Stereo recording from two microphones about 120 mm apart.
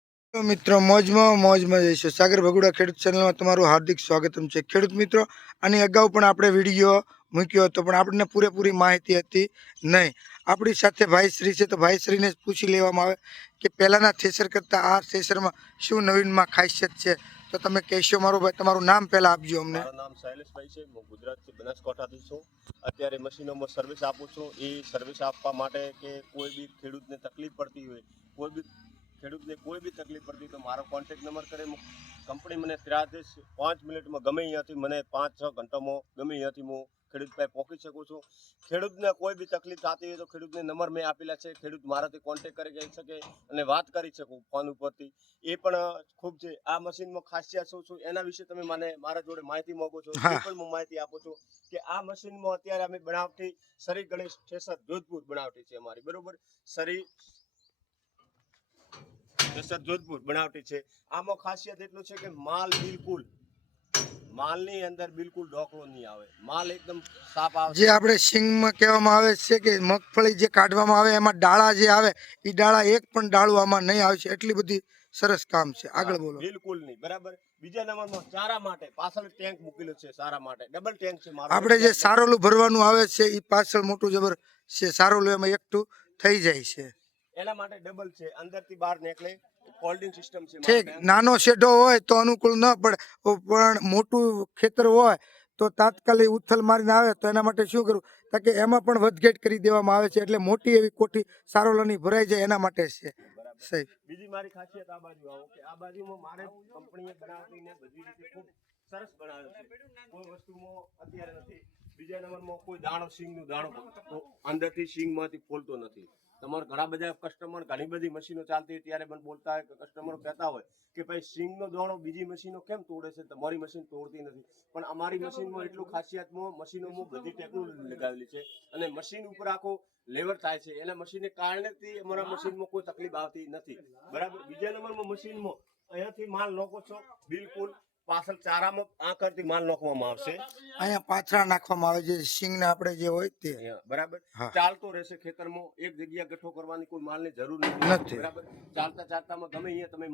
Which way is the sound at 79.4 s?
80° right.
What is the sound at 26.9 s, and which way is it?
Speech, 60° right (ahead or behind).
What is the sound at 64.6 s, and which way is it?
A man's voice, 60° right (ahead or behind).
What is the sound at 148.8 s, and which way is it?
Speech, 40° right (ahead or behind).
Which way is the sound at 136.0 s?
50° right (ahead or behind).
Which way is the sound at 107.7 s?
80° left.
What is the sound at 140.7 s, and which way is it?
Speech, 30° left (ahead or behind).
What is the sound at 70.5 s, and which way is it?
A man's voice, 10° right (ahead or behind).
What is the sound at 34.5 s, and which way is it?
Speech, 50° right (ahead or behind).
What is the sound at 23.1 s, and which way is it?
Speech, 45° right (ahead or behind).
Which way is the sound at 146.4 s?
30° right (ahead or behind).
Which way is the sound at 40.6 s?
70° right (ahead or behind).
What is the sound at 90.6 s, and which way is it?
Speech, 10° right (ahead or behind).